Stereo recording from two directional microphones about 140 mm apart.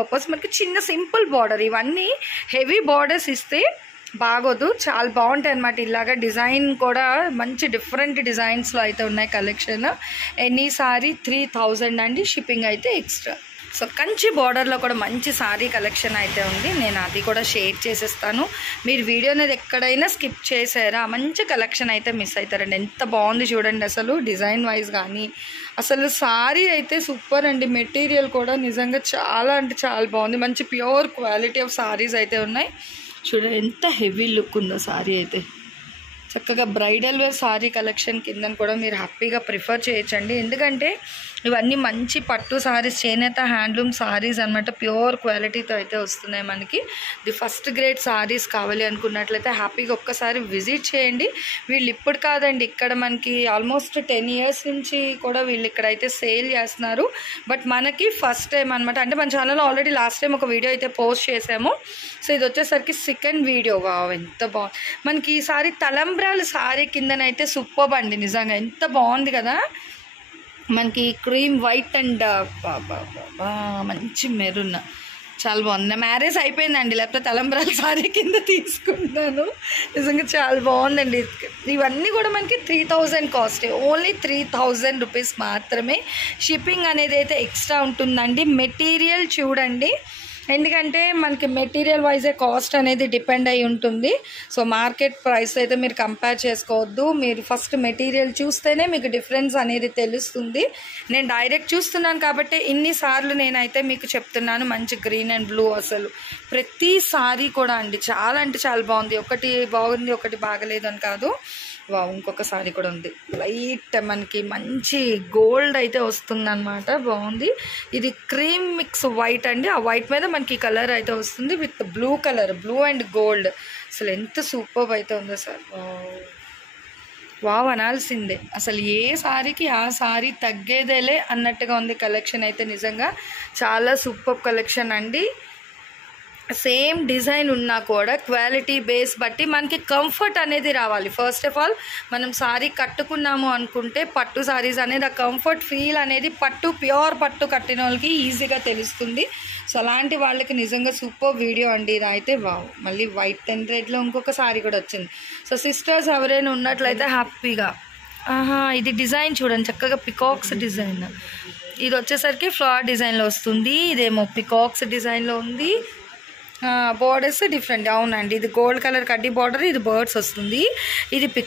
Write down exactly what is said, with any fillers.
మనకి చిన్న simple border, ఇవన్నీ హెవీ బార్డర్స్ ఇస్తే బాగోదు, చాలా బాగుంటాయి అన్నమాట. ఇలాగా డిజైన్ కూడా మంచి డిఫరెంట్ డిజైన్స్లో అయితే ఉన్నాయి collection. Any sorry three thousand అండి, షిప్పింగ్ అయితే ఎక్స్ట్రా. సో కంచి బార్డర్లో కూడా మంచి సారీ కలెక్షన్ అయితే ఉంది, నేను అది కూడా షేర్ చేసేస్తాను. మీరు వీడియో అనేది ఎక్కడైనా స్కిప్ చేసారా మంచి కలెక్షన్ అయితే మిస్ అవుతారండి. ఎంత బాగుంది చూడండి అసలు డిజైన్ వైజ్ కానీ, అసలు సారీ అయితే సూపర్ అండి. మెటీరియల్ కూడా నిజంగా చాలా అంటే చాలా బాగుంది, మంచి ప్యూర్ క్వాలిటీ ఆఫ్ సారీస్ అయితే ఉన్నాయి. చూడండి ఎంత హెవీ లుక్ ఉందో సారీ అయితే. చక్కగా బ్రైడల్ వేర్ సారీ కలెక్షన్ కింద కూడా మీరు హ్యాపీగా ప్రిఫర్ చేయొచ్చండి, ఎందుకంటే ఇవన్నీ మంచి పట్టు సారీస్, చేనేత హ్యాండ్లూమ్ సారీస్ అనమాట. ప్యూర్ క్వాలిటీతో అయితే వస్తున్నాయి మనకి. ది ఫస్ట్ గ్రేడ్ సారీస్ కావాలి అనుకున్నట్లయితే హ్యాపీగా ఒక్కసారి విజిట్ చేయండి. వీళ్ళు ఇప్పుడు కాదండి, ఇక్కడ మనకి ఆల్మోస్ట్ టెన్ ఇయర్స్ నుంచి కూడా వీళ్ళు ఇక్కడైతే సేల్ చేస్తున్నారు. బట్ మనకి ఫస్ట్ టైం అనమాట. అంటే మన ఛానల్లో ఆల్రెడీ లాస్ట్ టైం ఒక వీడియో అయితే పోస్ట్ చేసాము. సో ఇది వచ్చేసరికి సెకండ్ వీడియో. వావ్ ఎంత బాగుంది మనకి ఈ సారీ. తలంబ్రాలు సారీ కిందనైతే సూపర్ అండి, నిజంగా ఎంత బాగుంది కదా. మనకి క్రీమ్ వైట్ అండ్ మంచి మెరూన్ చాలా బాగుంది. మ్యారేజ్ అయిపోయిందండి, లేకపోతే తలంబ్రాల సారీ కింద తీసుకుంటాను. నిజంగా చాలా బాగుందండి. ఇవన్నీ కూడా మనకి three thousand cost, only three thousand rupees మాత్రమే. షిప్పింగ్ అనేది అయితే ఎక్స్ట్రా ఉంటుందండి. మెటీరియల్ చూడండి, ఎందుకంటే మనకి మెటీరియల్ వైజే కాస్ట్ అనేది డిపెండ్ అయి ఉంటుంది. సో మార్కెట్ ప్రైస్ అయితే మీరు కంపేర్ చేసుకోవద్దు, మీరు ఫస్ట్ మెటీరియల్ చూస్తేనే మీకు డిఫరెన్స్ అనేది తెలుస్తుంది. నేను డైరెక్ట్ చూస్తున్నాను కాబట్టి ఇన్నిసార్లు నేనైతే మీకు చెప్తున్నాను. మంచి గ్రీన్ అండ్ బ్లూ, అసలు ప్రతి సారీ కూడా అండి చాలా అంటే చాలా బాగుంది. ఒకటి బాగుంది ఒకటి బాగలేదు అని కాదు. వా ఇంకొక సారీ కూడా ఉంది, లైట్ మనకి మంచి గోల్డ్ అయితే వస్తుంది అనమాట, బాగుంది. ఇది క్రీమ్ మిక్స్ వైట్ అండి, ఆ వైట్ మీద మనకి కలర్ అయితే వస్తుంది with blue colour, blue and gold. అసలు ఎంత సూపర్ అయితే ఉందో సార్, వావ్ అనాల్సిందే. అసలు ఏ సారీకి ఆ సారీ తగ్గేదేలే అన్నట్టుగా ఉంది కలెక్షన్ అయితే. నిజంగా చాలా సూపర్ కలెక్షన్ అండి. సేమ్ డిజైన్ ఉన్నా కూడా క్వాలిటీ బేస్ బట్టి మనకి కంఫర్ట్ అనేది రావాలి. ఫస్ట్ ఆఫ్ ఆల్ మనం సారీ కట్టుకున్నాము అనుకుంటే పట్టు సారీస్ అనేది ఆ కంఫర్ట్ ఫీల్ అనేది పట్టు ప్యూర్ పట్టు కట్టిన వాళ్ళకి ఈజీగా తెలుస్తుంది. సో అలాంటి వాళ్ళకి నిజంగా సూపర్ వీడియో అండి ఇది అయితే. వావ్ మళ్ళీ వైట్ అండ్ రెడ్లో ఇంకొక సారీ కూడా వచ్చింది. సో సిస్టర్స్ ఎవరైనా ఉన్నట్లయితే హ్యాపీగా, ఆహా ఇది డిజైన్ చూడండి చక్కగా పికాక్స్ డిజైన్. ఇది వచ్చేసరికి ఫ్లవర్ డిజైన్లో వస్తుంది, ఇదేమో పికాక్స్ డిజైన్లో ఉంది. బోర్డర్స్ డిఫరెంట్, అవునండి ఇది గోల్డ్ కలర్ కడ్డీ బార్డర్, ఇది బర్డ్స్ వస్తుంది. ఇది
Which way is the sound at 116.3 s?
25° right (ahead or behind).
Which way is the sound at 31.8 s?
30° right (ahead or behind).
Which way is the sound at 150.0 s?
60° right (ahead or behind).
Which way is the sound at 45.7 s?
15° right (ahead or behind).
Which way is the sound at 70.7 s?
70° right (ahead or behind).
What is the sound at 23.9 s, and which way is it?
Speech, 35° right (ahead or behind).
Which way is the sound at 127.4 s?
20° right (ahead or behind).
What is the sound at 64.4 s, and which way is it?
Speech, 30° right (ahead or behind).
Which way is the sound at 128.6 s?
40° right (ahead or behind).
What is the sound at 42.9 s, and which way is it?
Speech, centre (ahead or behind).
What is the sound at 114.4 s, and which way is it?
A woman's voice, 20° right (ahead or behind).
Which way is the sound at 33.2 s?
45° right (ahead or behind).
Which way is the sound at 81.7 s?
25° right (ahead or behind).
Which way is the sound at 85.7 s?
35° right (ahead or behind).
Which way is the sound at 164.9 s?
5° right (ahead or behind).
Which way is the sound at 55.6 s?
25° right (ahead or behind).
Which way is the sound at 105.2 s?
40° right (ahead or behind).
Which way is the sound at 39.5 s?
5° right (ahead or behind).